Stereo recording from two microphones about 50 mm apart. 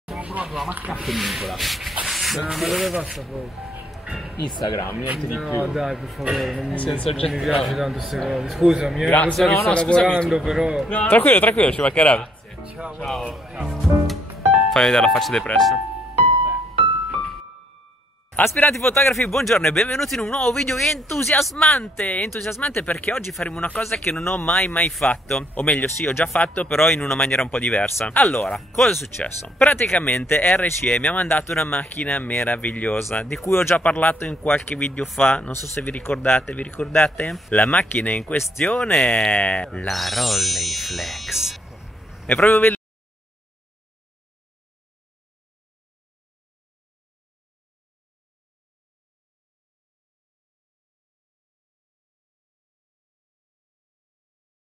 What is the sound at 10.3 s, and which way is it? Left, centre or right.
Speech, centre.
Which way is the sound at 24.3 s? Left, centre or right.
Left.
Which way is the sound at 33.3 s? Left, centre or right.
Left.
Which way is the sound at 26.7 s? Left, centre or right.
Left.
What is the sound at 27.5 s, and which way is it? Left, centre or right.
Speech, left.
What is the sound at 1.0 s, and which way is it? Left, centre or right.
Rub, centre.